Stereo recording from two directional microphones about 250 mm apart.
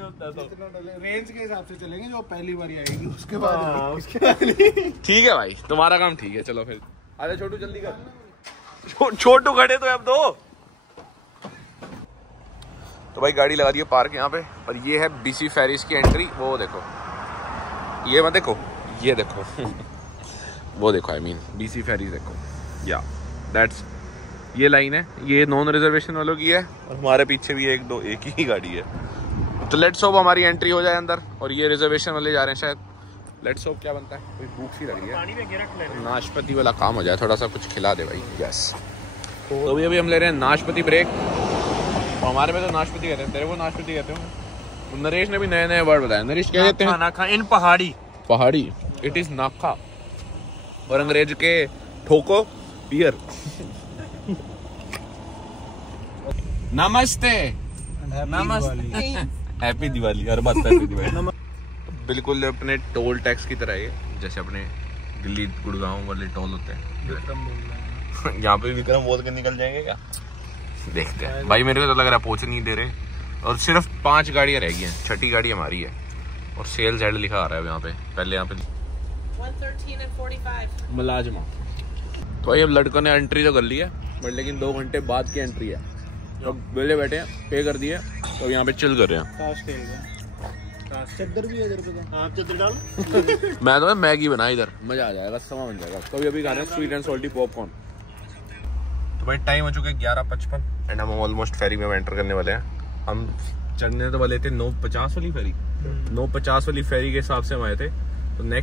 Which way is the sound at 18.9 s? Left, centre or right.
Centre.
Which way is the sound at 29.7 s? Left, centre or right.
Left.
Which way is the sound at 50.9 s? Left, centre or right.
Centre.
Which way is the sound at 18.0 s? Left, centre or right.
Centre.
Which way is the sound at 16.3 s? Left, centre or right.
Centre.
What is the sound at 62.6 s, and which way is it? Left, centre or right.
Speech, centre.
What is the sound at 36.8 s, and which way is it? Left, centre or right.
Speech, centre.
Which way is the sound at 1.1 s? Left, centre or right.
Left.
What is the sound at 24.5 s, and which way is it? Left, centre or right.
Speech, left.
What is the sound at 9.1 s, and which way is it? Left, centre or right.
Speech, centre.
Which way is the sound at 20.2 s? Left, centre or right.
Left.